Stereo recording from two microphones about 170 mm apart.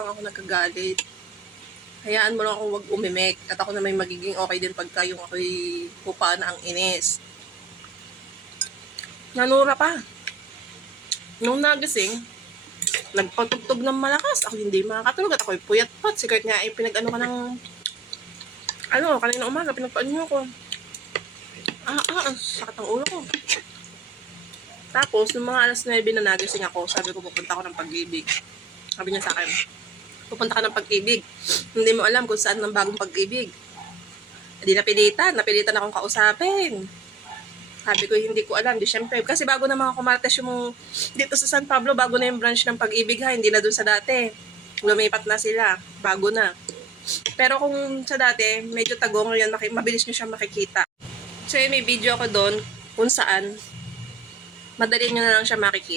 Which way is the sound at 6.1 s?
15° left (ahead or behind).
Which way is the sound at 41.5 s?
10° left (ahead or behind).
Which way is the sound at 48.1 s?
10° left (ahead or behind).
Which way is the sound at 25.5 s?
10° left (ahead or behind).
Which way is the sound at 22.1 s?
35° right (ahead or behind).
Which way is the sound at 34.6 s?
15° left (ahead or behind).